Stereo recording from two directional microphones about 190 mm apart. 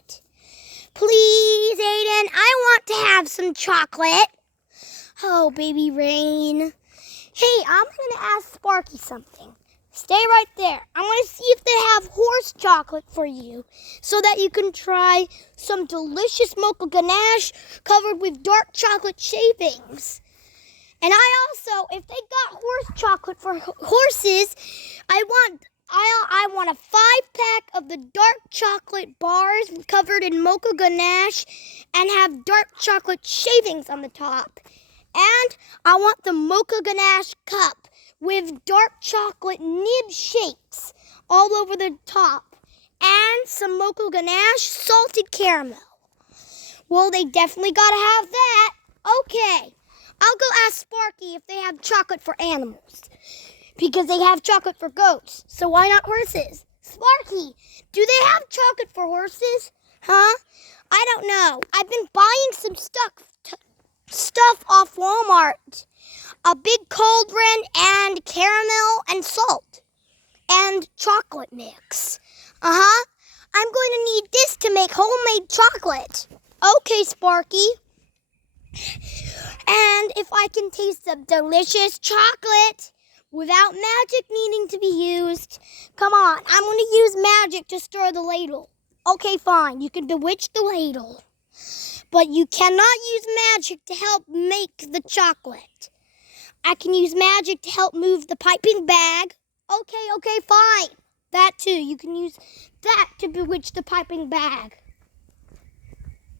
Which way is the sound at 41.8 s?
50° left (ahead or behind).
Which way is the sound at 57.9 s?
65° left (ahead or behind).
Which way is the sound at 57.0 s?
30° left (ahead or behind).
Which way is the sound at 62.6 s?
25° right (ahead or behind).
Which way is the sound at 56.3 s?
45° left (ahead or behind).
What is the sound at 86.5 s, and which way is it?
A woman's voice, 35° left (ahead or behind).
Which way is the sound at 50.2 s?
55° left (ahead or behind).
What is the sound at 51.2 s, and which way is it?
A child's voice, 60° left (ahead or behind).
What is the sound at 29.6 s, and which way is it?
A child's voice, 40° left (ahead or behind).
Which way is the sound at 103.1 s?
45° left (ahead or behind).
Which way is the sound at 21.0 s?
35° left (ahead or behind).